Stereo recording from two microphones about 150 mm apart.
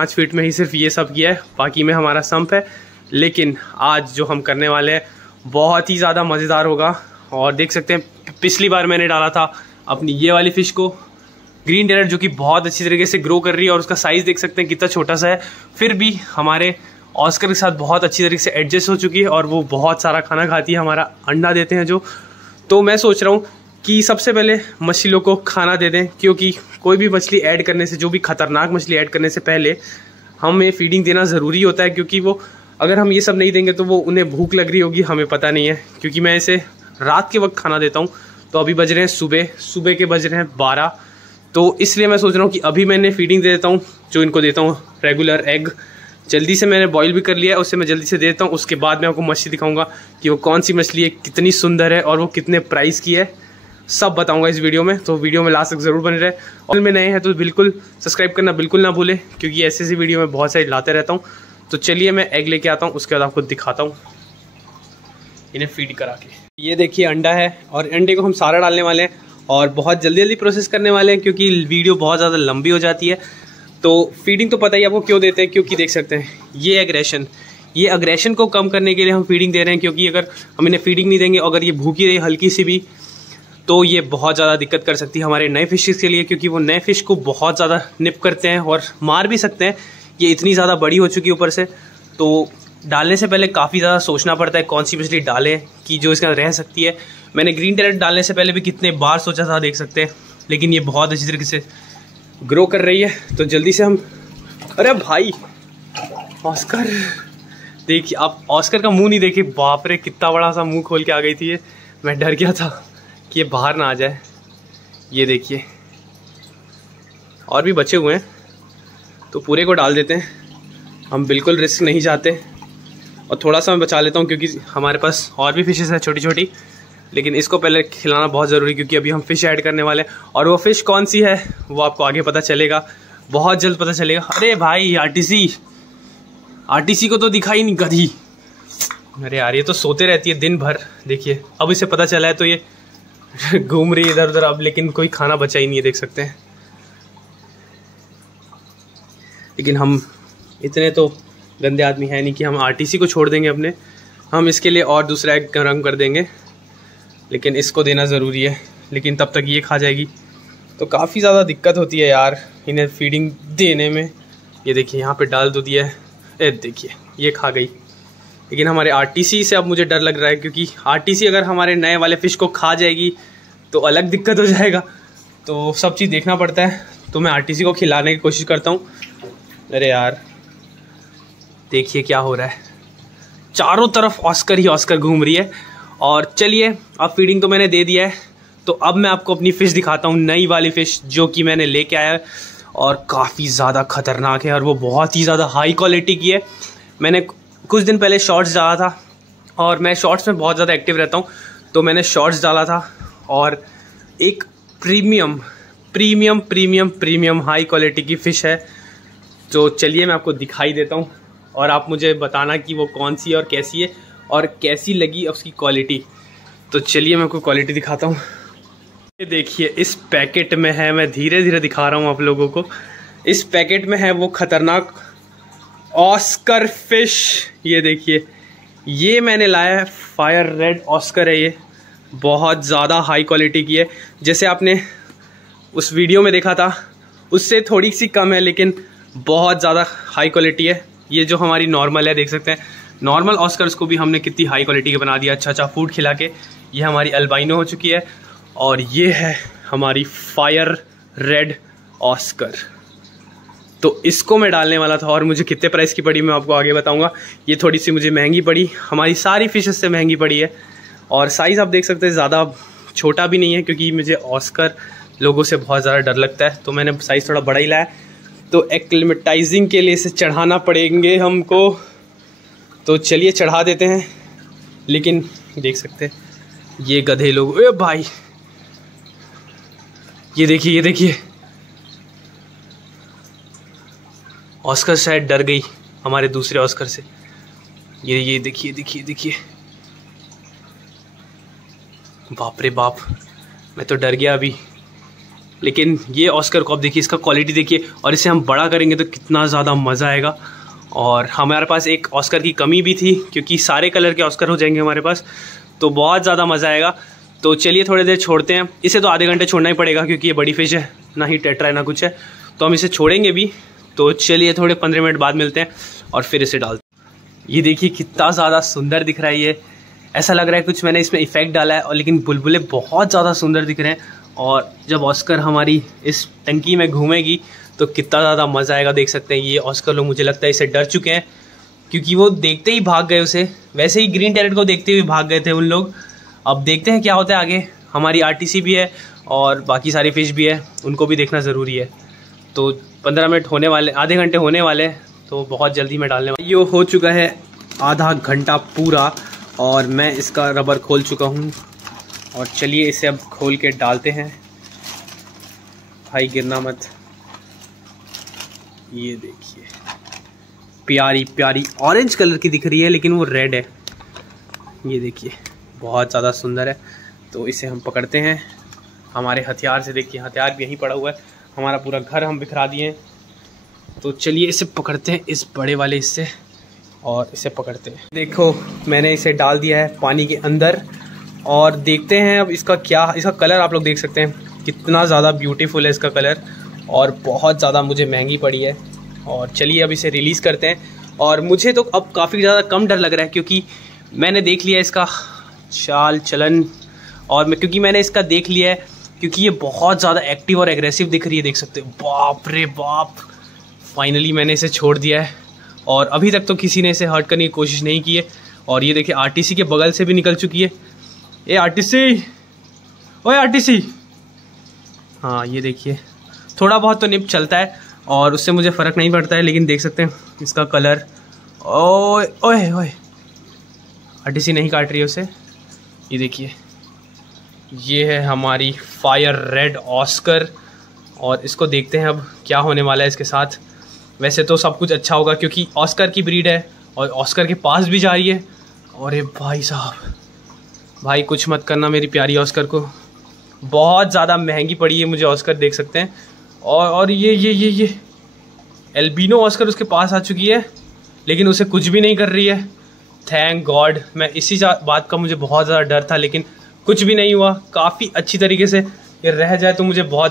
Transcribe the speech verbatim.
पाँच फीट में ही सिर्फ ये सब किया है, बाकी में हमारा सम्प है। लेकिन आज जो हम करने वाले हैं बहुत ही ज़्यादा मज़ेदार होगा। और देख सकते हैं पिछली बार मैंने डाला था अपनी ये वाली फ़िश को, ग्रीन डेनर, जो कि बहुत अच्छी तरीके से ग्रो कर रही है और उसका साइज़ देख सकते हैं कितना छोटा सा है, फिर भी हमारे ऑस्कर के साथ बहुत अच्छी तरीके से एडजस्ट हो चुकी है और वो बहुत सारा खाना खाती है, हमारा अंडा देते हैं जो। तो मैं सोच रहा हूँ कि सबसे पहले मछलियों को खाना दे दें, क्योंकि कोई भी मछली ऐड करने से, जो भी खतरनाक मछली ऐड करने से पहले हमें फीडिंग देना ज़रूरी होता है, क्योंकि वो अगर हम ये सब नहीं देंगे तो वो उन्हें भूख लग रही होगी, हमें पता नहीं है। क्योंकि मैं इसे रात के वक्त खाना देता हूँ, तो अभी बज रहे हैं सुबह सुबह के बज रहे हैं बारह, तो इसलिए मैं सोच रहा हूँ कि अभी मैंने फीडिंग दे देता हूँ, जो इनको देता हूँ रेगुलर एग। जल्दी से मैंने बॉईल भी कर लिया है, उससे मैं जल्दी से दे देता हूँ। उसके बाद मैं आपको मछली दिखाऊंगा कि वो कौन सी मछली है, कितनी सुंदर है और वो कितने प्राइस की है, सब बताऊंगा इस वीडियो में। तो वीडियो में लास्ट तक ज़रूर बने रहे। और में नए हैं तो बिल्कुल सब्सक्राइब करना बिल्कुल ना भूलें, क्योंकि ऐसे ऐसी वीडियो में बहुत सारी लाते रहता हूँ। तो चलिए मैं एग लेके आता हूँ, उसके बाद आपको दिखाता हूँ इन्हें फीड करा के। ये देखिए अंडा है और अंडे को हम सारा डालने वाले हैं और बहुत जल्दी जल्दी प्रोसेस करने वाले हैं, क्योंकि वीडियो बहुत ज़्यादा लंबी हो जाती है। तो फीडिंग तो पता ही आपको क्यों देते हैं, क्योंकि देख सकते हैं ये एग्रेशन, ये एग्रेशन को कम करने के लिए हम फीडिंग दे रहे हैं। क्योंकि अगर हम इन्हें फीडिंग नहीं देंगे, अगर ये भूखी रही हल्की सी भी, तो ये बहुत ज़्यादा दिक्कत कर सकती है हमारे नए फिशेस के लिए, क्योंकि वो नए फिश को बहुत ज़्यादा निप करते हैं और मार भी सकते हैं। ये इतनी ज़्यादा बड़ी हो चुकी है ऊपर से, तो डालने से पहले काफ़ी ज़्यादा सोचना पड़ता है कौन सी मछली डालें कि जो इसके अंदर रह सकती है। मैंने ग्रीन टैरेट डालने से पहले भी कितने बार सोचा था, देख सकते हैं, लेकिन ये बहुत अच्छी तरीके से ग्रो कर रही है। तो जल्दी से हम, अरे भाई ऑस्कर, देखिए आप ऑस्कर का मुंह नहीं देखिए, बाप रे कितना बड़ा सा मुंह खोल के आ गई थी ये। मैं डर गया था कि ये बाहर ना आ जाए। ये देखिए और भी बचे हुए हैं, तो पूरे को डाल देते हैं, हम बिल्कुल रिस्क नहीं चाहते। और थोड़ा सा मैं बचा लेता हूँ, क्योंकि हमारे पास और भी फिशेस हैं छोटी छोटी, लेकिन इसको पहले खिलाना बहुत ज़रूरी, क्योंकि अभी हम फ़िश ऐड करने वाले हैं। और वो फ़िश कौन सी है वो आपको आगे पता चलेगा, बहुत जल्द पता चलेगा। अरे भाई आरटीसी, आरटीसी को तो दिखाई नहीं, गधी। अरे यार ये तो सोते रहती है दिन भर। देखिए अब इसे पता चला है तो ये घूम रही है इधर उधर अब, लेकिन कोई खाना बचा ही नहीं है, देख सकते हैं। लेकिन हम इतने तो गंदे आदमी है नहीं कि हम आरटीसी को छोड़ देंगे अपने, हम इसके लिए और दूसरा एग गर्म कर देंगे, लेकिन इसको देना ज़रूरी है। लेकिन तब तक ये खा जाएगी, तो काफ़ी ज़्यादा दिक्कत होती है यार इन्हें फीडिंग देने में। ये देखिए यहाँ पे डाल दो दिया है, ए देखिए ये खा गई। लेकिन हमारे आरटीसी से अब मुझे डर लग रहा है, क्योंकि आरटीसी अगर हमारे नए वाले फ़िश को खा जाएगी तो अलग दिक्कत हो जाएगा। तो सब चीज़ देखना पड़ता है, तो मैं आरटीसी को खिलाने की कोशिश करता हूँ। अरे यार देखिए क्या हो रहा है, चारों तरफ ऑस्कर ही ऑस्कर घूम रही है। और चलिए अब फीडिंग तो मैंने दे दिया है, तो अब मैं आपको अपनी फ़िश दिखाता हूँ, नई वाली फ़िश जो कि मैंने लेके आया है और काफ़ी ज़्यादा ख़तरनाक है और वो बहुत ही ज़्यादा हाई क्वालिटी की है। मैंने कुछ दिन पहले शॉर्ट्स डाला था और मैं शॉर्ट्स में बहुत ज़्यादा एक्टिव रहता हूँ, तो मैंने शॉर्ट्स डाला था और एक premium premium premium premium high quality की फ़िश है। तो चलिए मैं आपको दिखाई देता हूँ और आप मुझे बताना कि वो कौन सी है और कैसी है और कैसी लगी उसकी क्वालिटी। तो चलिए मैं आपको क्वालिटी दिखाता हूँ। ये देखिए इस पैकेट में है, मैं धीरे धीरे दिखा रहा हूँ आप लोगों को, इस पैकेट में है वो खतरनाक ऑस्कर फिश। ये देखिए ये मैंने लाया है, फायर रेड ऑस्कर है, ये बहुत ज़्यादा हाई क्वालिटी की है। जैसे आपने उस वीडियो में देखा था उससे थोड़ी सी कम है, लेकिन बहुत ज़्यादा हाई क्वालिटी है। ये जो हमारी नॉर्मल है, देख सकते हैं नॉर्मल ऑस्कर्स को भी हमने कितनी हाई क्वालिटी का बना दिया, अच्छा अच्छा फूड खिला के। ये हमारी अल्बाइनो हो चुकी है और ये है हमारी फायर रेड ऑस्कर। तो इसको मैं डालने वाला था और मुझे कितने प्राइस की पड़ी मैं आपको आगे बताऊंगा। ये थोड़ी सी मुझे महंगी पड़ी, हमारी सारी फिशेस से महंगी पड़ी है। और साइज़ आप देख सकते हैं ज़्यादा छोटा भी नहीं है, क्योंकि मुझे ऑस्कर लोगों से बहुत ज़्यादा डर लगता है, तो मैंने साइज़ थोड़ा बड़ा ही लाया। तो एक्लिमेटाइजिंग के लिए इसे चढ़ाना पड़ेंगे हमको, तो चलिए चढ़ा देते हैं। लेकिन देख सकते हैं ये गधे लोग, ए भाई ये देखिए ये देखिए, ऑस्कर शायद डर गई हमारे दूसरे ऑस्कर से। ये ये देखिए देखिए देखिए, बाप रे बाप, मैं तो डर गया अभी। लेकिन ये ऑस्कर को आप देखिए, इसका क्वालिटी देखिए, और इसे हम बड़ा करेंगे तो कितना ज़्यादा मज़ा आएगा। और हमारे पास एक ऑस्कर की कमी भी थी, क्योंकि सारे कलर के ऑस्कर हो जाएंगे हमारे पास, तो बहुत ज़्यादा मज़ा आएगा। तो चलिए थोड़ी देर छोड़ते हैं इसे, तो आधे घंटे छोड़ना ही पड़ेगा, क्योंकि ये बड़ी फिश है, ना ही टेट्रा है ना कुछ है, तो हम इसे छोड़ेंगे भी। तो चलिए थोड़े पंद्रह मिनट बाद मिलते हैं और फिर इसे डालते हैं। ये देखिए कितना ज़्यादा सुंदर दिख रहा है, ये ऐसा लग रहा है कुछ मैंने इसमें इफेक्ट डाला है, और लेकिन बुलबुले बहुत ज़्यादा सुंदर दिख रहे हैं। और जब ऑस्कर हमारी इस टंकी में घूमेगी तो कितना ज़्यादा मज़ा आएगा। देख सकते हैं ये ऑस्कर लोग मुझे लगता है इसे डर चुके हैं, क्योंकि वो देखते ही भाग गए उसे। वैसे ही ग्रीन टैरेट को देखते हुए भाग गए थे उन लोग। अब देखते हैं क्या होता है आगे। हमारी आरटीसी भी है और बाकी सारी फिश भी है, उनको भी देखना ज़रूरी है। तो पंद्रह मिनट होने वाले, आधे घंटे होने वाले, तो बहुत जल्दी मैं डालने वाला। ये हो चुका है आधा घंटा पूरा और मैं इसका रबर खोल चुका हूँ। और चलिए इसे अब खोल के डालते हैं। भाई गिरना मत। ये देखिए प्यारी प्यारी ऑरेंज कलर की दिख रही है, लेकिन वो रेड है। ये देखिए बहुत ज़्यादा सुंदर है। तो इसे हम पकड़ते हैं हमारे हथियार से। देखिए हथियार भी यहीं पड़ा हुआ है, हमारा पूरा घर हम बिखरा दिए हैं। तो चलिए इसे पकड़ते हैं इस बड़े वाले हिस्से और इसे पकड़ते हैं। देखो मैंने इसे डाल दिया है पानी के अंदर और देखते हैं अब इसका क्या, इसका कलर आप लोग देख सकते हैं कितना ज़्यादा ब्यूटीफुल है इसका कलर, और बहुत ज़्यादा मुझे महंगी पड़ी है। और चलिए अब इसे रिलीज़ करते हैं। और मुझे तो अब काफ़ी ज़्यादा कम डर लग रहा है, क्योंकि मैंने देख लिया इसका चाल चलन, और मैं क्योंकि मैंने इसका देख लिया है, क्योंकि ये बहुत ज़्यादा एक्टिव और एग्रेसिव दिख रही है। देख सकते हो, बाप रे बाप, फाइनली मैंने इसे छोड़ दिया है। और अभी तक तो किसी ने इसे हर्ट करने की कोशिश नहीं की है। और ये देखिए आरटीसी के बगल से भी निकल चुकी है। ए आरटीसी, ओए आरटीसी, हाँ ये देखिए थोड़ा बहुत तो निप चलता है और उससे मुझे फ़र्क नहीं पड़ता है, लेकिन देख सकते हैं इसका कलर। ओए ओए ओए, आरटीसी नहीं काट रही है उसे। ये देखिए ये है हमारी फायर रेड ऑस्कर, और इसको देखते हैं अब क्या होने वाला है इसके साथ। वैसे तो सब कुछ अच्छा होगा, क्योंकि ऑस्कर की ब्रीड है और ऑस्कर के पास भी जा रही है। और ये भाई साहब, भाई कुछ मत करना मेरी प्यारी ऑस्कर को, बहुत ज़्यादा महंगी पड़ी है मुझे ऑस्कर, देख सकते हैं। और और ये ये ये ये एल्बिनो ऑस्कर उसके पास आ चुकी है, लेकिन उसे कुछ भी नहीं कर रही है। थैंक गॉड, मैं इसी बात का मुझे बहुत ज़्यादा डर था, लेकिन कुछ भी नहीं हुआ। काफ़ी अच्छी तरीके से ये रह जाए तो मुझे बहुत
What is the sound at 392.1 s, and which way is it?
A man's voice, 5° left (ahead or behind).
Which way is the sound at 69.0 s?
Centre (ahead or behind).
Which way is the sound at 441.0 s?
5° left (ahead or behind).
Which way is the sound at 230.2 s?
15° left (ahead or behind).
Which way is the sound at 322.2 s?
10° left (ahead or behind).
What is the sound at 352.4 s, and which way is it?
A man's voice, 10° left (ahead or behind).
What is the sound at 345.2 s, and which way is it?
A man's voice, 15° left (ahead or behind).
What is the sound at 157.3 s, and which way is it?
Speech, centre (ahead or behind).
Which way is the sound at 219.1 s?
10° left (ahead or behind).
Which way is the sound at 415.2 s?
5° left (ahead or behind).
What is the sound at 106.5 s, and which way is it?
Speech, 10° left (ahead or behind).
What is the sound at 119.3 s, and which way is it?
Speech, 10° left (ahead or behind).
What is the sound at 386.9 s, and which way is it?
A man's voice, 30° left (ahead or behind).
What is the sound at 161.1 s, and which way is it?
Speech, 5° left (ahead or behind).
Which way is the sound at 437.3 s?
5° left (ahead or behind).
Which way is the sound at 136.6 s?
5° left (ahead or behind).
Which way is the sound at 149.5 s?
20° left (ahead or behind).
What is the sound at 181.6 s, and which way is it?
Speech, 10° left (ahead or behind).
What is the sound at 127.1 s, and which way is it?
Speech, 10° left (ahead or behind).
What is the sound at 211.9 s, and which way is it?
Speech, centre (ahead or behind).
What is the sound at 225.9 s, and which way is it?
Speech, 5° left (ahead or behind).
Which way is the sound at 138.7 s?
5° left (ahead or behind).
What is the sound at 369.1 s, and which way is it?
Speech, 20° left (ahead or behind).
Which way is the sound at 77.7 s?
15° left (ahead or behind).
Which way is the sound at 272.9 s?
Centre (ahead or behind).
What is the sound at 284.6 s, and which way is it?
Speech, centre (ahead or behind).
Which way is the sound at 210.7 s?
10° right (ahead or behind).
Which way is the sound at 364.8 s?
10° left (ahead or behind).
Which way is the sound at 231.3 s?
5° left (ahead or behind).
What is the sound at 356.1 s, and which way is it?
A man's voice, 15° left (ahead or behind).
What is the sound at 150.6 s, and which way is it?
Speech, centre (ahead or behind).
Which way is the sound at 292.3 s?
5° left (ahead or behind).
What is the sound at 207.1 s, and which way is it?
Speech, 10° left (ahead or behind).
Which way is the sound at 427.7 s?
5° left (ahead or behind).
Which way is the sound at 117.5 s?
10° left (ahead or behind).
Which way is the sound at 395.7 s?
20° left (ahead or behind).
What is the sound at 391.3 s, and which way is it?
Speech, 20° left (ahead or behind).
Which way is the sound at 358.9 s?
15° left (ahead or behind).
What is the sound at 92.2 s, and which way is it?
Speech, 10° left (ahead or behind).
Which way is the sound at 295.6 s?
10° left (ahead or behind).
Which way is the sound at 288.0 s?
5° left (ahead or behind).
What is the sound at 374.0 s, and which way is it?
Speech, centre (ahead or behind).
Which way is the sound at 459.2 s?
20° left (ahead or behind).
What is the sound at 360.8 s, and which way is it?
A man's voice, 10° left (ahead or behind).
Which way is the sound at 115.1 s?
10° left (ahead or behind).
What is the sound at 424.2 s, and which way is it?
Speech, 10° left (ahead or behind).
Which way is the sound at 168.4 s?
10° left (ahead or behind).